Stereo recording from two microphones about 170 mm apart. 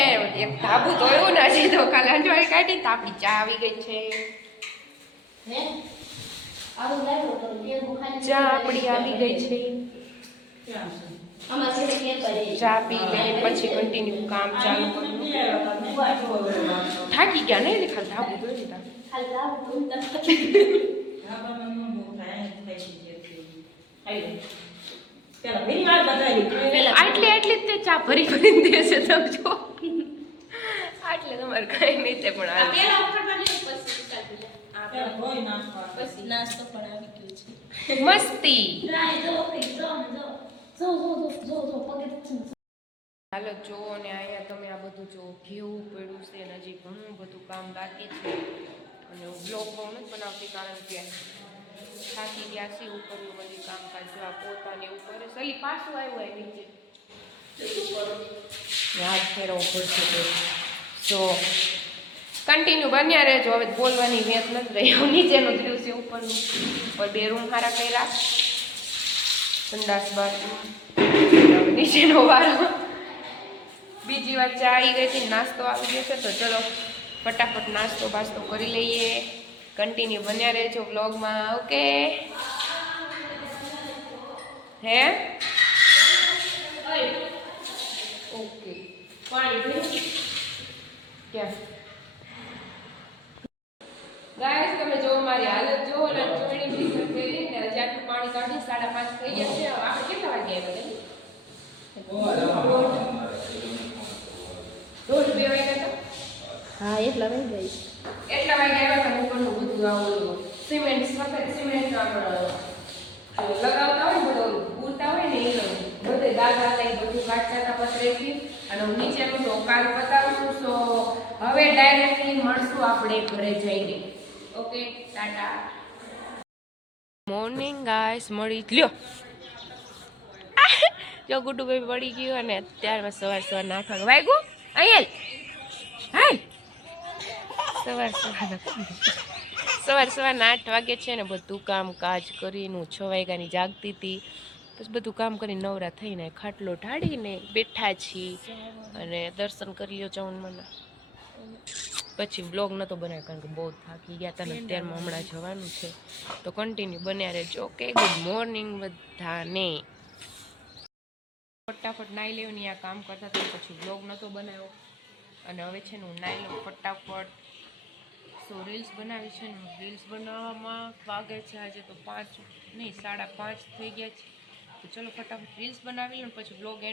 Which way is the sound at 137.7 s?
5° right (ahead or behind).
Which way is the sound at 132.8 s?
Centre (ahead or behind).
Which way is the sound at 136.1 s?
5° right (ahead or behind).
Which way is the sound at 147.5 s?
10° right (ahead or behind).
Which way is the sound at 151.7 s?
5° right (ahead or behind).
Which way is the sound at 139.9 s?
5° right (ahead or behind).